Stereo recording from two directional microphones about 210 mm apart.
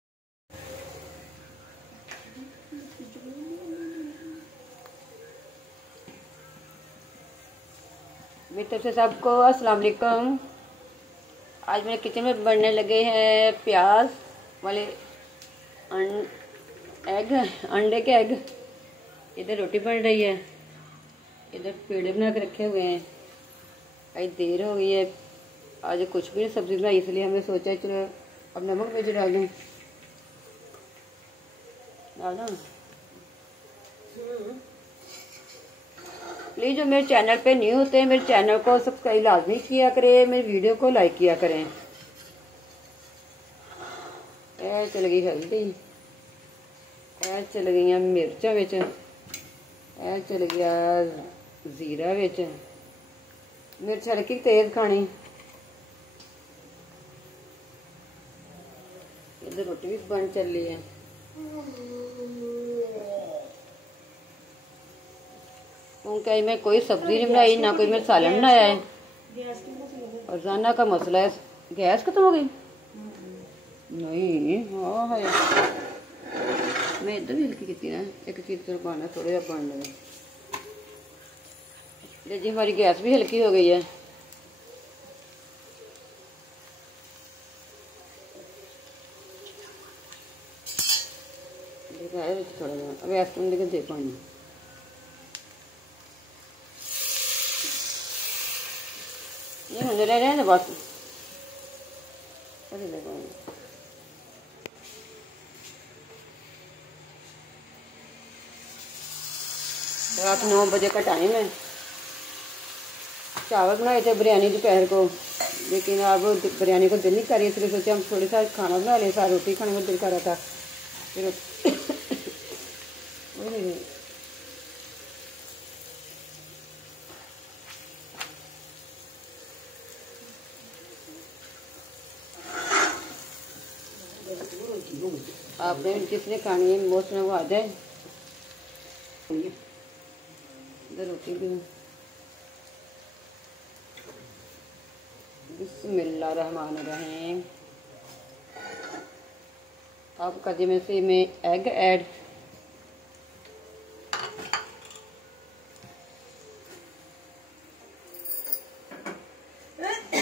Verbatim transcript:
मेरी तरफ से सबको अस्सलाम वालेकुम। आज मेरे किचन में बनने लगे हैं प्याज वाले एग, अंडे के एग। इधर रोटी बन रही है, इधर पेड़े बना के रखे हुए हैं। कई देर हो गई है, आज कुछ भी सब्जी बनाई, इसलिए हमने सोचा चलो अब नमक मिर्च डाल दूँ। डालना प्लीज़, जो मेरे चैनल पे न्यू होते हैं मेरे चैनल को सब्सक्राइब लाजमी किया करें, मेरी वीडियो को लाइक किया करें। ऐ चल गई हल्दी, ऐ चल गई मिर्चा विच, ऐ चल गया जीरा विच। मिर्च हल्की तेज खानी। इधर रोटी भी बन चली है। क्योंकि मैं कोई सब्जी नहीं बनाई, ना कोई मैं सालन बनाया है। और जाना का मसला है, गैस खत्म हो गई नहीं। हाँ है, मैं इधर भी हल्की की ना, एक चीज तो पाना थोड़ा जा बन लगे जी। हमारी गैस भी हल्की हो गई है। थोड़ा जा अब ऐसा लेकर दे पानी। ये मुझे रह रहे हैं ना बस। अरे देखो रात नौ बजे का टाइम है। चावल बनाए थे बिरयानी दोपहर को, लेकिन अब बिरयानी को दिल नहीं कर रही, इसलिए सोचा हम थोड़ी सा खाना बना लें। सारा रोटी खाने को दिल कर रहा था। फिर आपने जिसने खानी है मोस्ट में वो आ जाए। इधर रोटी भी बिस्मिल्लाह रहमान रहीम। अब कदे में से मैं एग ऐड,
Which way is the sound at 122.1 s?
5° left (ahead or behind).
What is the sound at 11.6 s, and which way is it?
Speech, centre (ahead or behind).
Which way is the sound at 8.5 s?
5° left (ahead or behind).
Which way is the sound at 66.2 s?
5° left (ahead or behind).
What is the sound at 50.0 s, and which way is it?
A woman's voice, 15° left (ahead or behind).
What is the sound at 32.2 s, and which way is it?
Speech, centre (ahead or behind).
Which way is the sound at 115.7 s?
Centre (ahead or behind).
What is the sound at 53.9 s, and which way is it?
A woman's voice, 15° left (ahead or behind).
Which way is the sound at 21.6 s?
Centre (ahead or behind).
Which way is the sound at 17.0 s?
Centre (ahead or behind).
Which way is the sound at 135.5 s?
Centre (ahead or behind).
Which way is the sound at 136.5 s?
Centre (ahead or behind).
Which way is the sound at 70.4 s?
5° left (ahead or behind).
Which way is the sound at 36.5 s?
5° left (ahead or behind).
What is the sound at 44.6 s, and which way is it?
A woman's voice, 15° left (ahead or behind).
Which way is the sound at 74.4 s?
Centre (ahead or behind).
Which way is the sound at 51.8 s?
5° left (ahead or behind).